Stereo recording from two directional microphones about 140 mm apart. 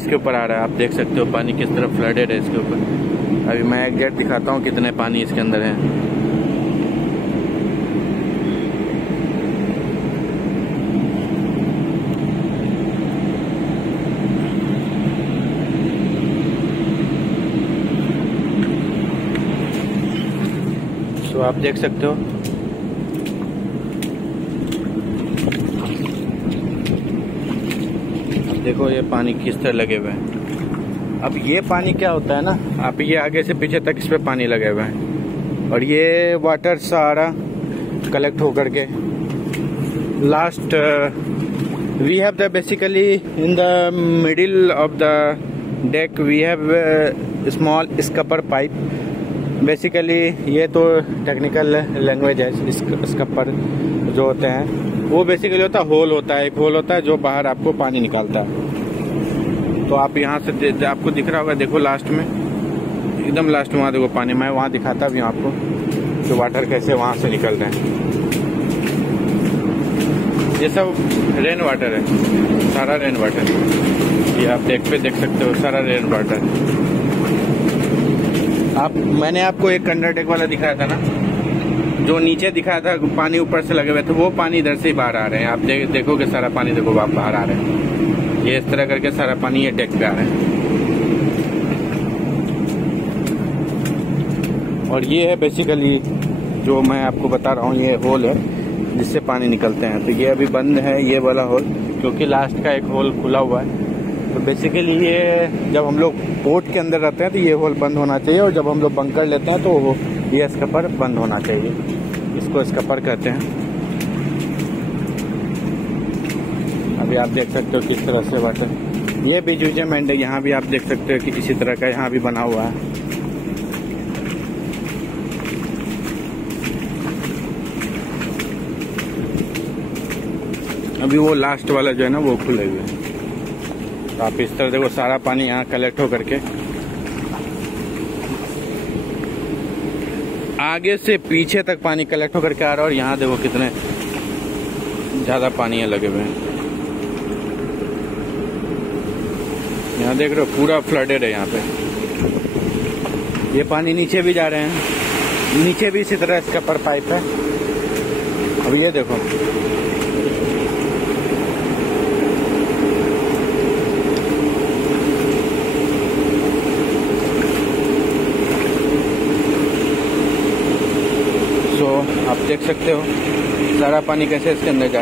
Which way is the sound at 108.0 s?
30° left (ahead or behind).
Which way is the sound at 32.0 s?
35° left (ahead or behind).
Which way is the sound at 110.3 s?
20° left (ahead or behind).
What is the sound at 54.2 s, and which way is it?
Speech, 25° left (ahead or behind).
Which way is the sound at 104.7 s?
55° left (ahead or behind).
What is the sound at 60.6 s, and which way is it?
Speech, centre (ahead or behind).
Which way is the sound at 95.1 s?
40° left (ahead or behind).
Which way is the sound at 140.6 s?
5° left (ahead or behind).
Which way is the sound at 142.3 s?
15° left (ahead or behind).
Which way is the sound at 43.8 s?
40° left (ahead or behind).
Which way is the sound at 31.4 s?
20° left (ahead or behind).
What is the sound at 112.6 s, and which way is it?
Speech, 25° left (ahead or behind).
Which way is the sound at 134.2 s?
15° left (ahead or behind).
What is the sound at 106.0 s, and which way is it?
Speech, 20° left (ahead or behind).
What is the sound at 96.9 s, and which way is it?
Speech, 15° left (ahead or behind).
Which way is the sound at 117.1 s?
25° left (ahead or behind).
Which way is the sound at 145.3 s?
Centre (ahead or behind).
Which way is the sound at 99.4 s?
20° left (ahead or behind).